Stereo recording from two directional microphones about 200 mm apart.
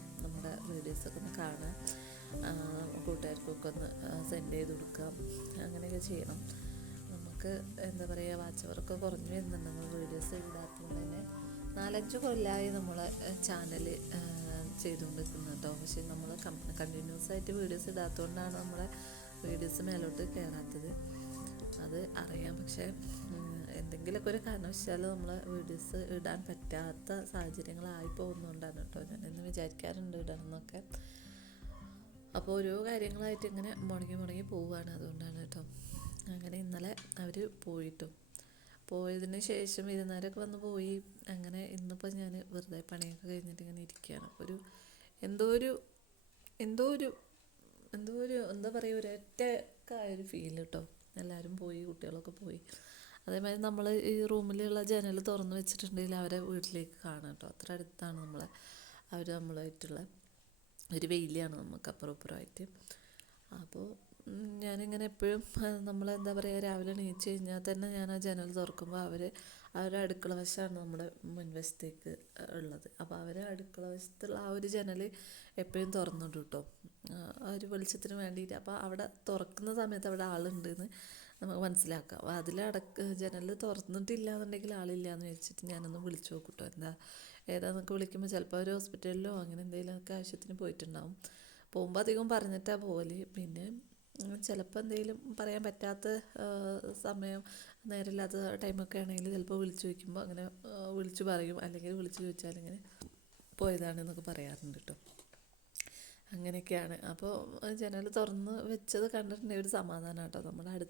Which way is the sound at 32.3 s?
50° right (ahead or behind).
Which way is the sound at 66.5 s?
50° right (ahead or behind).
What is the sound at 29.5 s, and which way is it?
Speech, 40° right (ahead or behind).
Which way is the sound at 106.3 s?
50° right (ahead or behind).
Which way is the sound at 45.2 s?
50° right (ahead or behind).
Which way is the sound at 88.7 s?
45° right (ahead or behind).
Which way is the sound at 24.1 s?
50° right (ahead or behind).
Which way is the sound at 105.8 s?
40° right (ahead or behind).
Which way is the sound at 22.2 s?
50° right (ahead or behind).